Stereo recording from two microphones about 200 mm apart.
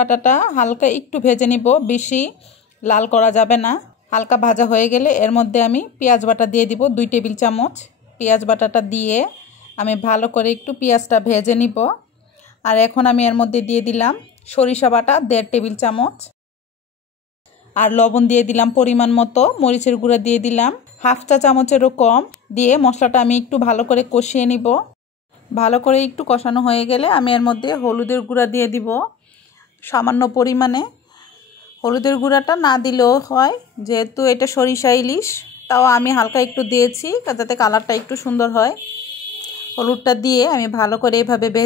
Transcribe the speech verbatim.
বাটাটা হালকা একটু ভেজে নিব, বেশি লাল করা যাবে না। হালকা ভাজা হয়ে গেলে এর মধ্যে আমি পেঁয়াজ বাটা দিয়ে দিব দুই টেবিল চামচ। পেঁয়াজ বাটাটা দিয়ে আমি ভালো করে একটু পেঁয়াজটা ভেজে নিব। আর এখন আমি এর মধ্যে দিয়ে দিলাম সরিষা বাটা দেড় টেবিল চামচ, আর লবণ দিয়ে দিলাম পরিমাণ মতো, মরিচের গুঁড়া দিয়ে দিলাম হাফ চা চামচেরও কম, দিয়ে মশলাটা আমি একটু ভালো করে কষিয়ে নিব। ভালো করে একটু কষানো হয়ে গেলে আমি এর মধ্যে হলুদের গুঁড়া দিয়ে দিব সামান্য পরিমাণে। হলুদের গুঁড়াটা না দিলেও হয়, যেহেতু এটা সরিষা ইলিশ, তাও আমি হালকা একটু দিয়েছি যাতে কালারটা একটু সুন্দর হয়। হলুদটা দিয়ে আমি ভালো করে এভাবে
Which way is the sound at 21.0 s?
35° left (ahead or behind).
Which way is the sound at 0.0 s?
40° left (ahead or behind).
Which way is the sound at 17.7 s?
40° left (ahead or behind).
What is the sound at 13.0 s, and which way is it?
Speech, 30° left (ahead or behind).